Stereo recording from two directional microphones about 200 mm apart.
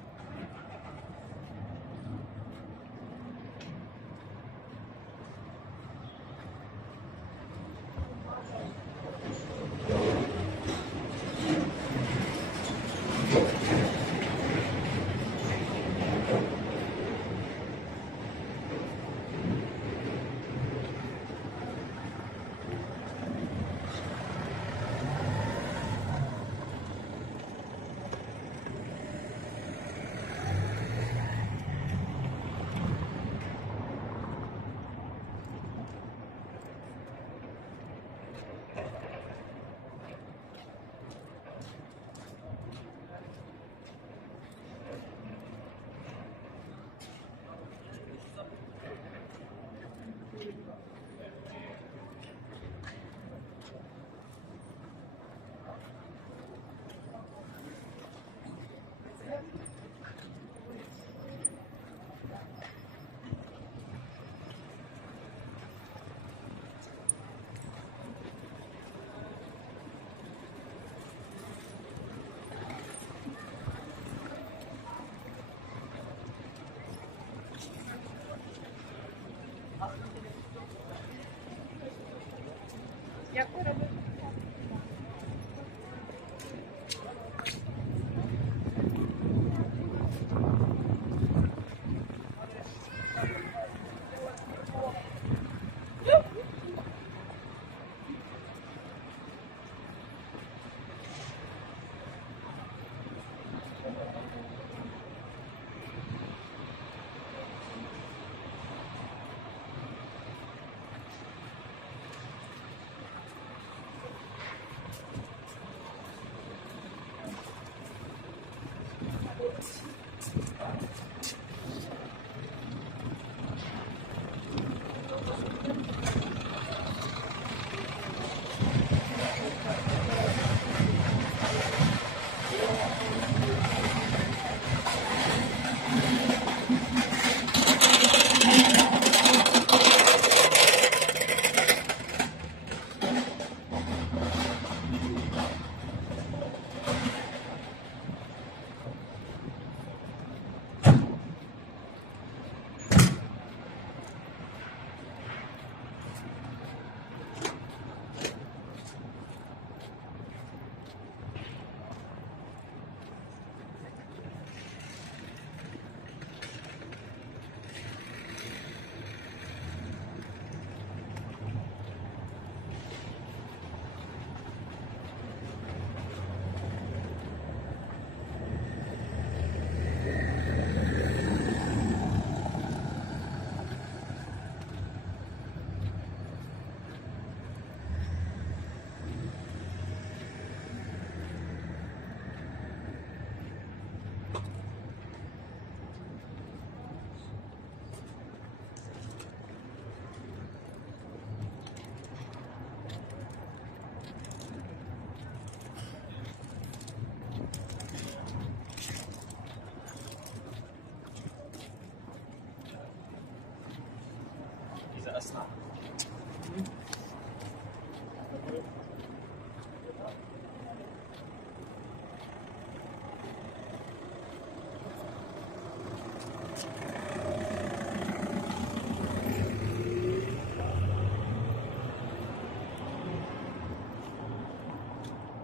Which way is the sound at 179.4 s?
45° left (ahead or behind).